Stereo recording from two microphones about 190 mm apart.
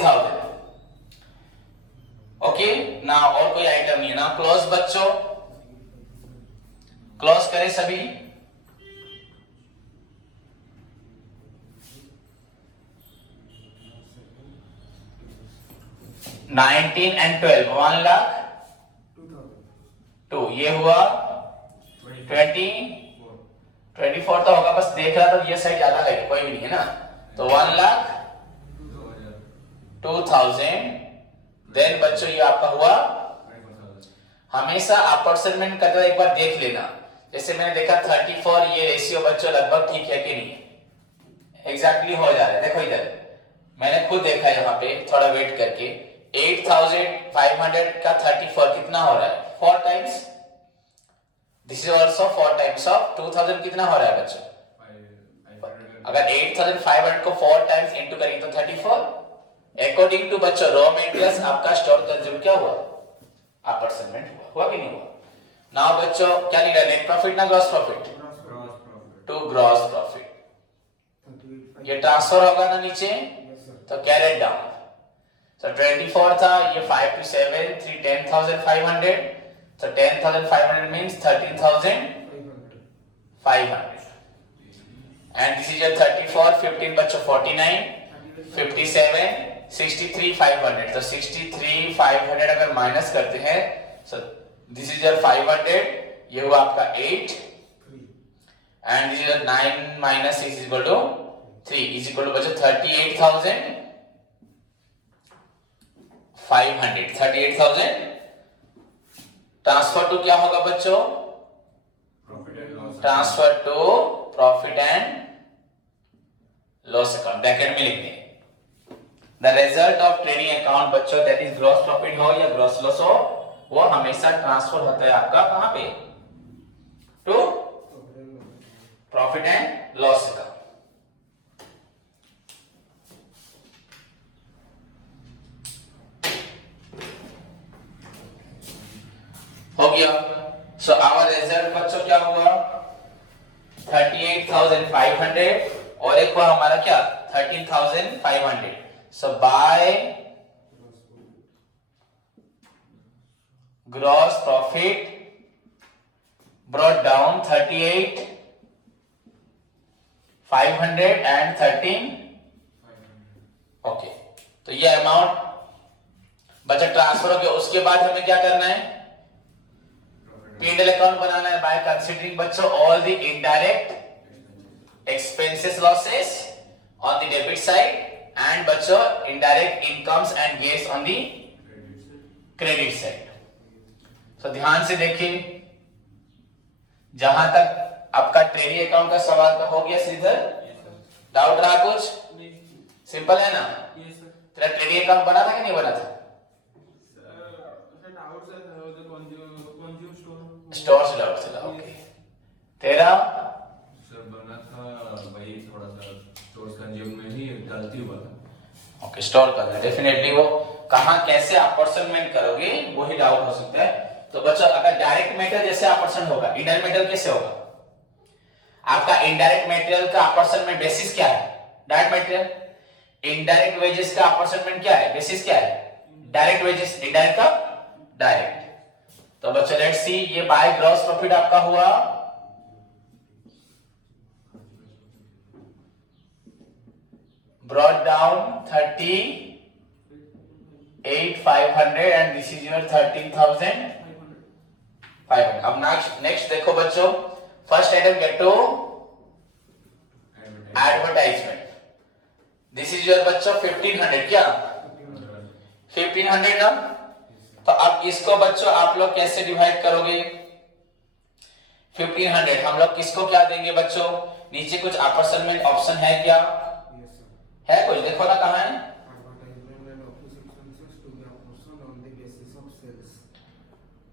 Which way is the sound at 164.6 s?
25° left (ahead or behind).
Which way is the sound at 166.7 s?
25° left (ahead or behind).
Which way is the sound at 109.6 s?
25° left (ahead or behind).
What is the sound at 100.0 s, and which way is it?
A man's voice, 20° left (ahead or behind).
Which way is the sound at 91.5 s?
20° left (ahead or behind).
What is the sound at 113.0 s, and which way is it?
A man's voice, 20° left (ahead or behind).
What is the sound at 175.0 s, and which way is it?
A man's voice, 15° left (ahead or behind).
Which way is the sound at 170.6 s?
20° left (ahead or behind).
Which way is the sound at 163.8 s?
20° left (ahead or behind).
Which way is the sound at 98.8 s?
20° left (ahead or behind).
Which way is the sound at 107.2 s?
30° left (ahead or behind).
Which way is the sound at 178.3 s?
20° left (ahead or behind).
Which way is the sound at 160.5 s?
10° left (ahead or behind).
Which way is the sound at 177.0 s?
20° left (ahead or behind).